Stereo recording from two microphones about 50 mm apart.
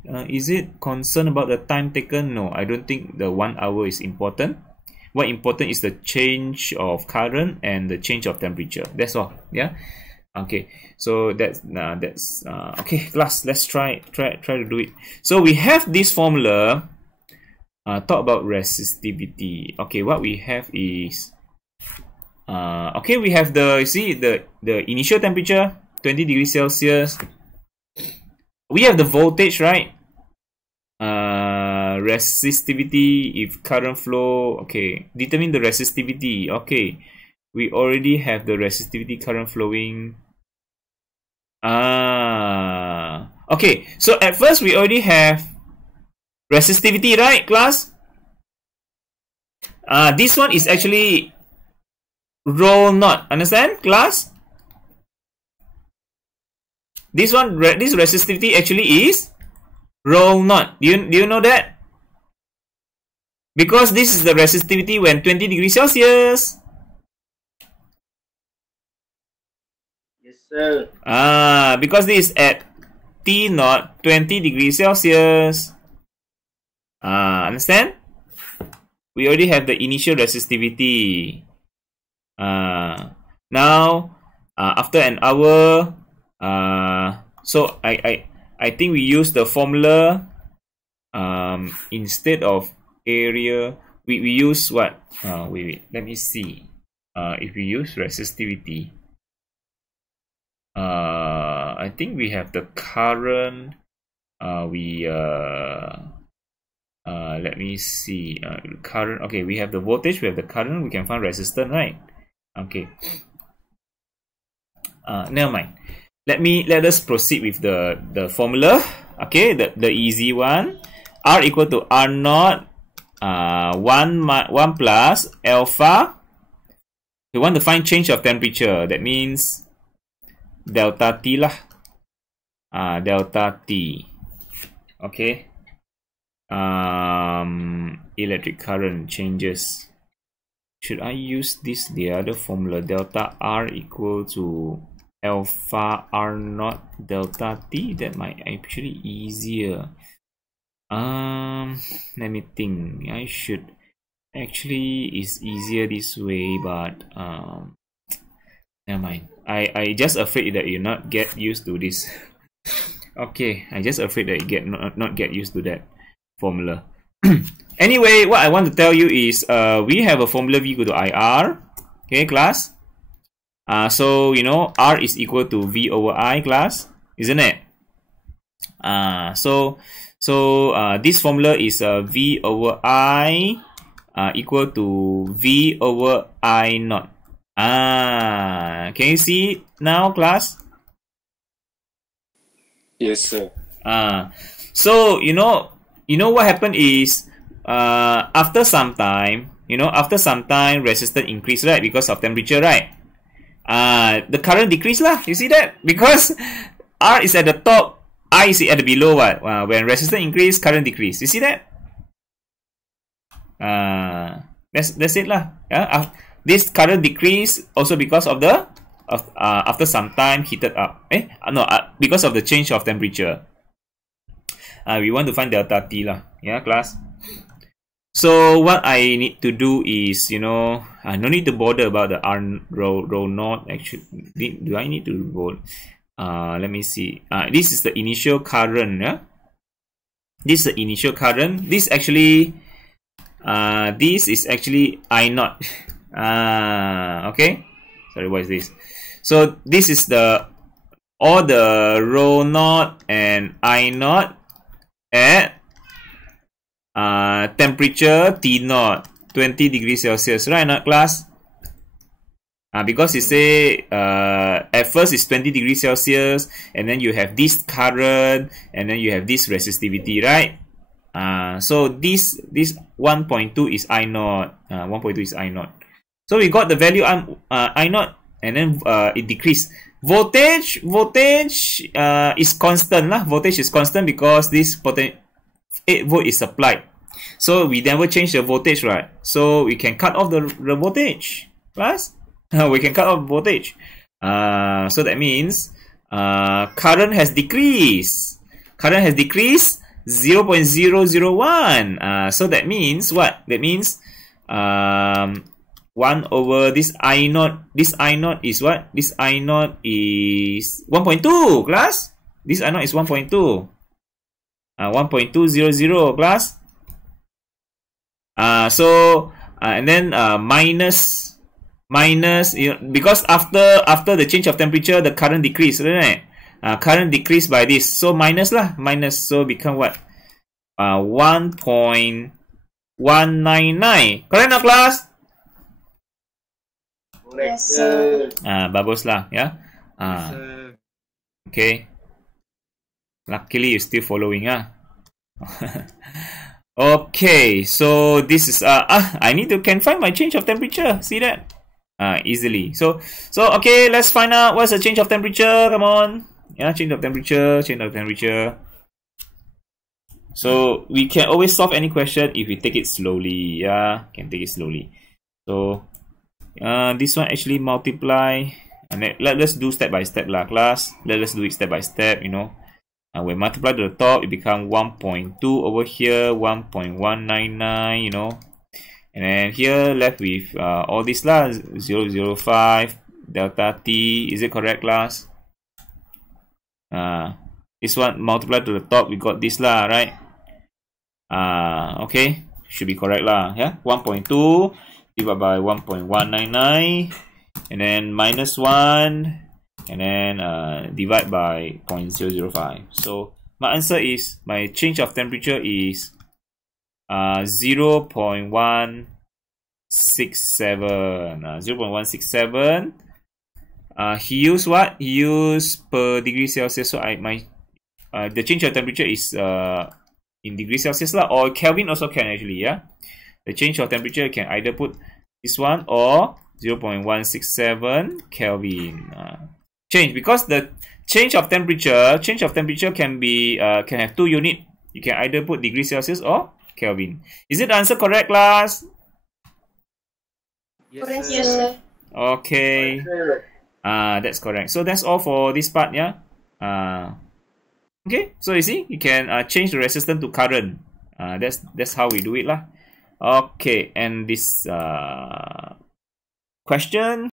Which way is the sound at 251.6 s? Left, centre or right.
Centre.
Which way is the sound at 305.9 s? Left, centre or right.
Centre.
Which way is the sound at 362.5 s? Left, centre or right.
Left.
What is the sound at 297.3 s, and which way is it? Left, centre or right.
Speech, centre.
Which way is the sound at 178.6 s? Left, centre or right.
Centre.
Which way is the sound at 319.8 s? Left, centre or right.
Centre.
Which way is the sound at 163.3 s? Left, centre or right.
Centre.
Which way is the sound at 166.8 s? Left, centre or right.
Centre.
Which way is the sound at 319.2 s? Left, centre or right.
Centre.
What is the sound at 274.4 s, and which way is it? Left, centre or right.
Speech, centre.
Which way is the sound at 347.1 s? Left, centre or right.
Centre.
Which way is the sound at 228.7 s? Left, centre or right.
Centre.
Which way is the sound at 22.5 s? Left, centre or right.
Centre.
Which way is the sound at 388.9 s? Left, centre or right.
Centre.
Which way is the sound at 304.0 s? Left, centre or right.
Centre.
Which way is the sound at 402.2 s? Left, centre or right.
Left.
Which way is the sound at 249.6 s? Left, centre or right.
Centre.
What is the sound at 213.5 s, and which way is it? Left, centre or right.
Speech, centre.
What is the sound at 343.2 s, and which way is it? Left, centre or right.
Speech, centre.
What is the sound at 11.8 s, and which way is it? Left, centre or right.
Speech, centre.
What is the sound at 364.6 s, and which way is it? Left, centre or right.
Speech, centre.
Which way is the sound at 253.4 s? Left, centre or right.
Centre.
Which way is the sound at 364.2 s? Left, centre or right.
Centre.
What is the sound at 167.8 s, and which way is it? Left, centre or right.
A man's voice, centre.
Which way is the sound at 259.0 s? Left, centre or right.
Centre.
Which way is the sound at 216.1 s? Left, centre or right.
Centre.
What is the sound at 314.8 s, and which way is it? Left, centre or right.
Speech, centre.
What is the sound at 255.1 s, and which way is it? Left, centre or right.
Clicking, centre.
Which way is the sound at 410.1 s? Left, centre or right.
Centre.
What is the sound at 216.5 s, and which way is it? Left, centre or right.
Speech, centre.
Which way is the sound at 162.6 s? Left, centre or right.
Centre.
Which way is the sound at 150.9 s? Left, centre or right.
Centre.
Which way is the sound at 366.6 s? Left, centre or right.
Centre.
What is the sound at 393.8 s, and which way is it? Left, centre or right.
Speech, left.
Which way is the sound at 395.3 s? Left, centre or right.
Centre.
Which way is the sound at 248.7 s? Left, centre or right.
Centre.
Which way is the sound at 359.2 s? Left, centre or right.
Right.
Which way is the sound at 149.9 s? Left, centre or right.
Centre.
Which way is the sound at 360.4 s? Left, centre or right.
Centre.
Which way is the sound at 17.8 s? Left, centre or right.
Centre.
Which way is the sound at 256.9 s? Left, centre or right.
Centre.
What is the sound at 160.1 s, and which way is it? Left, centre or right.
Speech, centre.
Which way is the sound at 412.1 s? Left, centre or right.
Centre.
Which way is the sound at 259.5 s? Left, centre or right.
Centre.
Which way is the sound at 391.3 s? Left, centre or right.
Centre.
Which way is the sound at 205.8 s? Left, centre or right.
Centre.